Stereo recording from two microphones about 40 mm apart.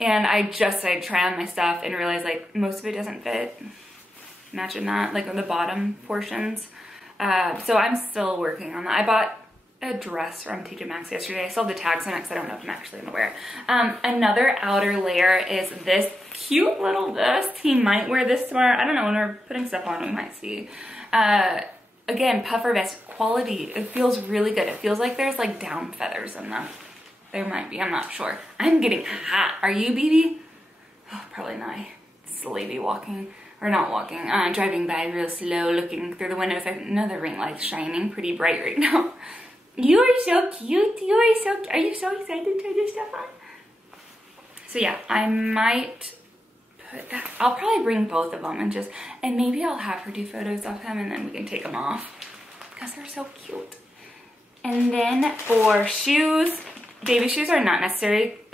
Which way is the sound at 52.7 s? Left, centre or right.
Right.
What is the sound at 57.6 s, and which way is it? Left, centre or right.
A woman's voice, centre.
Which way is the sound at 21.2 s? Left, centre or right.
Centre.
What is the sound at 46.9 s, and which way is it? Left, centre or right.
A woman's voice, right.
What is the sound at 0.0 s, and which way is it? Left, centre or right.
Speech, centre.